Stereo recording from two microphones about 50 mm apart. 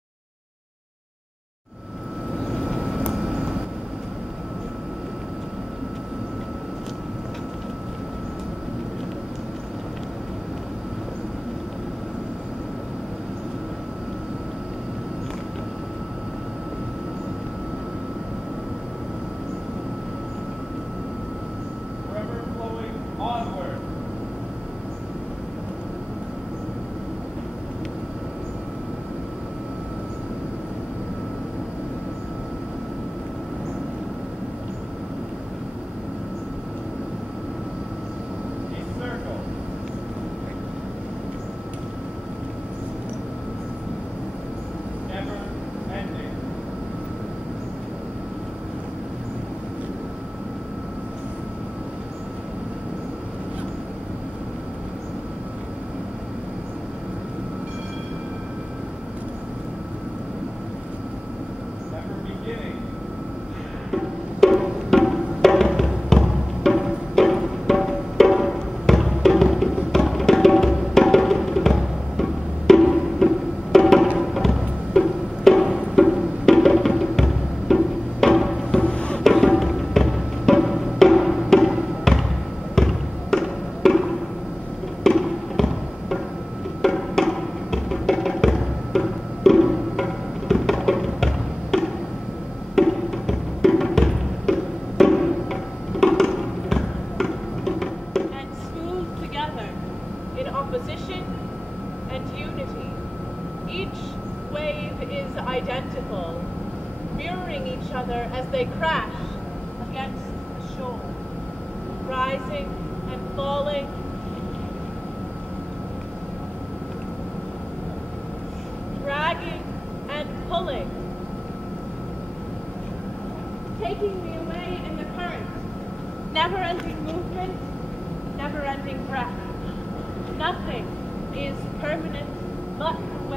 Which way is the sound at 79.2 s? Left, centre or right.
Centre.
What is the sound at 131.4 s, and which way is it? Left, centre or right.
Speech, centre.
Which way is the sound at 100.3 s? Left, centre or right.
Centre.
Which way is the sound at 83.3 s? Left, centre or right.
Centre.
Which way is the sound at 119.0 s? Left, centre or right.
Centre.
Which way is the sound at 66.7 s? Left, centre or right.
Centre.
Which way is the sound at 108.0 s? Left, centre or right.
Centre.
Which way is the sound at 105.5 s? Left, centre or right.
Centre.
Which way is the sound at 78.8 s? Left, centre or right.
Left.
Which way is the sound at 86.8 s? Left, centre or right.
Centre.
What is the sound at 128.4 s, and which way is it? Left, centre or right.
Speech, centre.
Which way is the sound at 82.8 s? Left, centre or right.
Centre.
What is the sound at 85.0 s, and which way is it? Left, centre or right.
Fireworks, centre.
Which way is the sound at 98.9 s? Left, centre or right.
Centre.